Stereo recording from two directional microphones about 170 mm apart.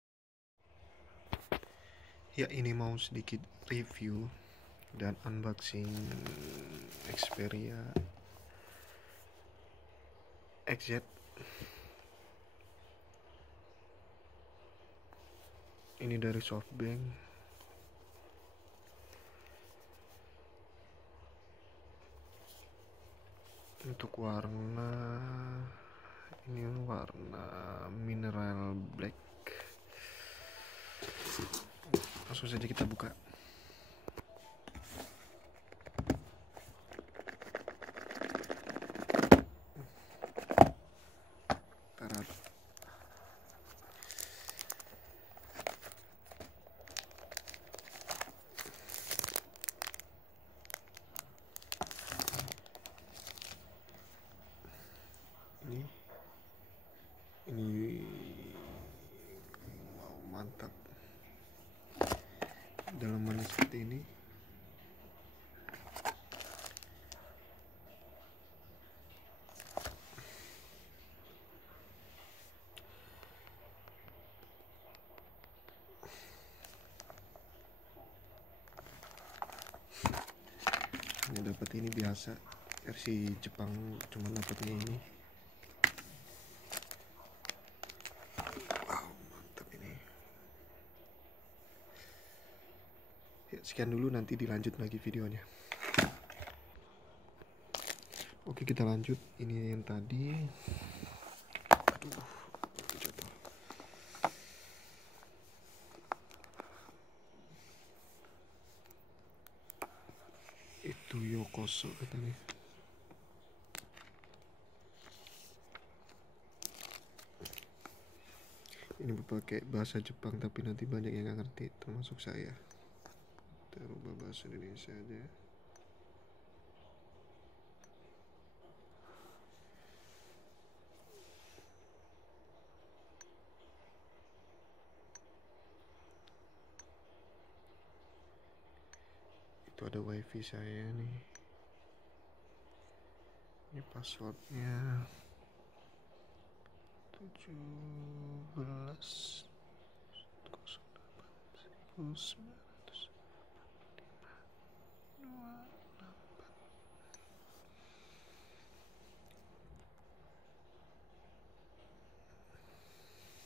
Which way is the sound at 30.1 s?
10° right (ahead or behind).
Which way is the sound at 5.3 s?
5° right (ahead or behind).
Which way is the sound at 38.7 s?
10° right (ahead or behind).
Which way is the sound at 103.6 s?
Centre (ahead or behind).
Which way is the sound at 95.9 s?
10° left (ahead or behind).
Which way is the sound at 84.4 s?
15° right (ahead or behind).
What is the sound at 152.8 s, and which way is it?
Whispering, centre (ahead or behind).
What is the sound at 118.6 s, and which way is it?
Speech, centre (ahead or behind).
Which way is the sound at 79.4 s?
15° right (ahead or behind).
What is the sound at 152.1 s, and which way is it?
Speech, centre (ahead or behind).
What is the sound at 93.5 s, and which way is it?
Speech, 5° right (ahead or behind).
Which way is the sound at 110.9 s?
Centre (ahead or behind).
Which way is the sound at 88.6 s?
Centre (ahead or behind).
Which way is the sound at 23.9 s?
10° right (ahead or behind).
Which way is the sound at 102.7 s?
35° left (ahead or behind).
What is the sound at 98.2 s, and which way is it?
Speech, 5° right (ahead or behind).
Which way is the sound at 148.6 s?
Centre (ahead or behind).